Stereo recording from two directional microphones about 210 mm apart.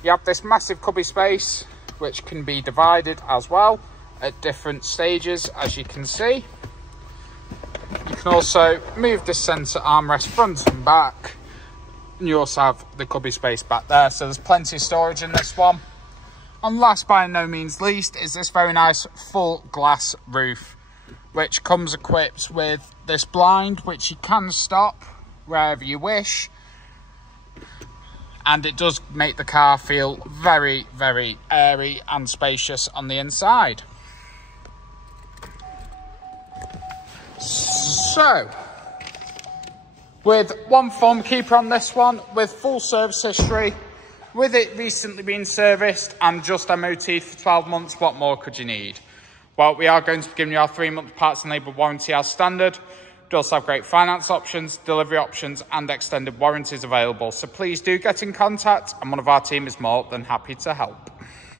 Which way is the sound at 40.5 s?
5° left (ahead or behind).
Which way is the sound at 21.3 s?
20° left (ahead or behind).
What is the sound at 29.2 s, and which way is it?
A man's voice, 20° left (ahead or behind).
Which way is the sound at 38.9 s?
40° left (ahead or behind).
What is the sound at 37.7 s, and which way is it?
Music, 25° left (ahead or behind).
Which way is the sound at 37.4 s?
5° left (ahead or behind).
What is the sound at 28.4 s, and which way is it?
A man's voice, 30° left (ahead or behind).